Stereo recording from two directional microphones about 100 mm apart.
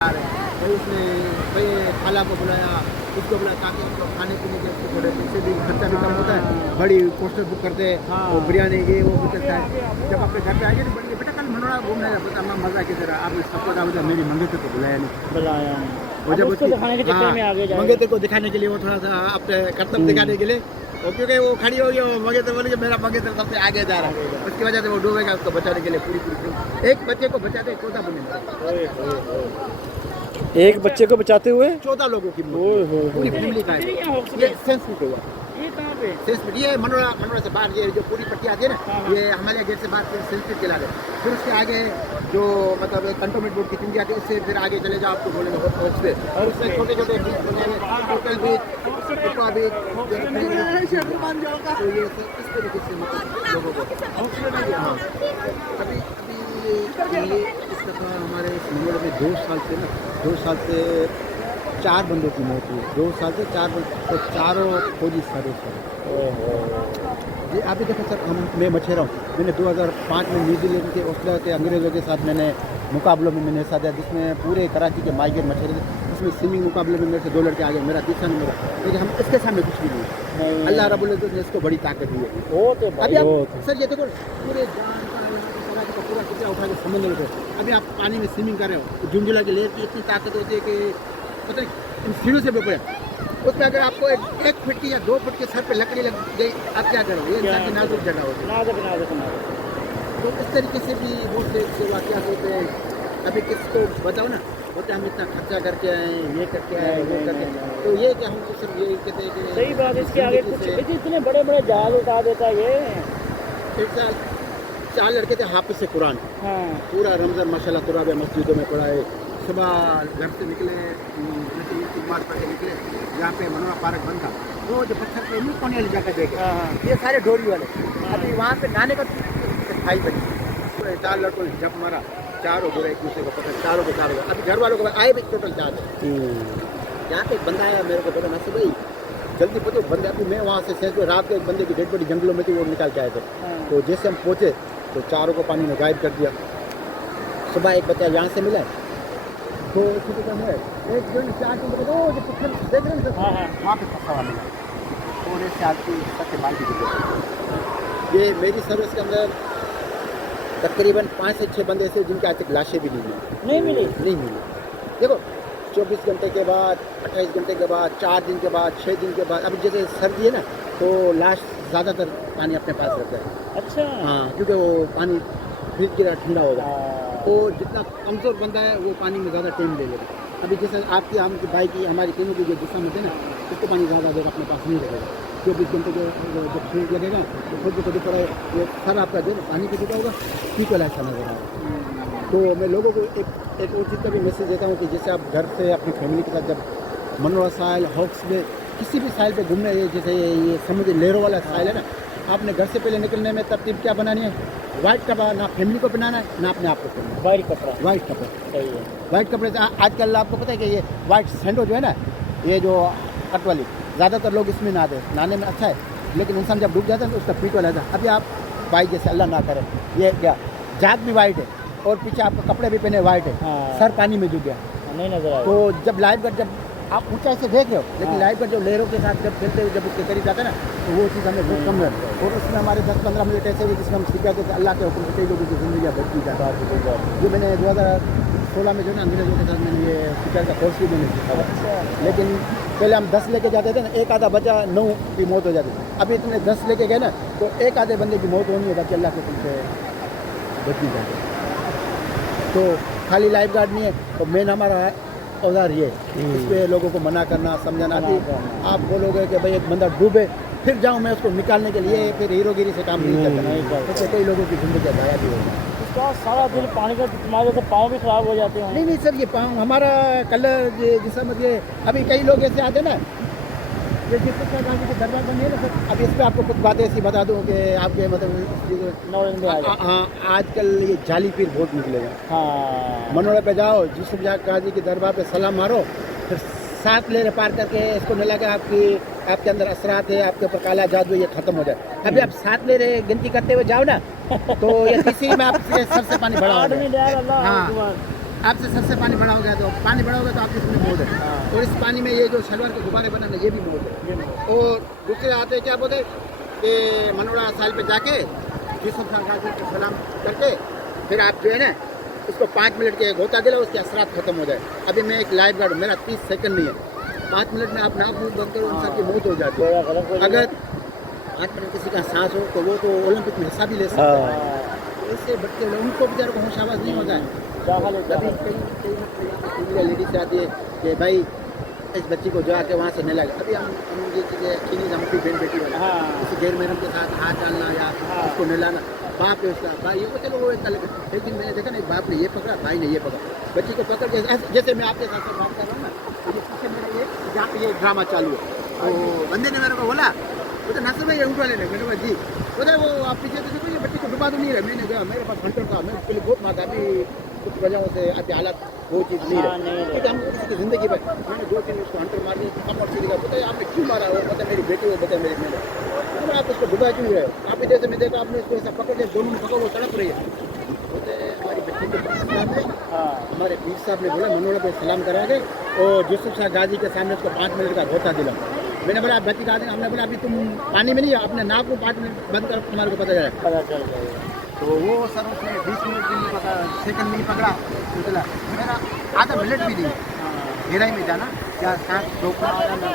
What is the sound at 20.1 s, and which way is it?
Speech, 90° right.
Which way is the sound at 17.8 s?
90° right.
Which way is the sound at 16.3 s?
30° right (ahead or behind).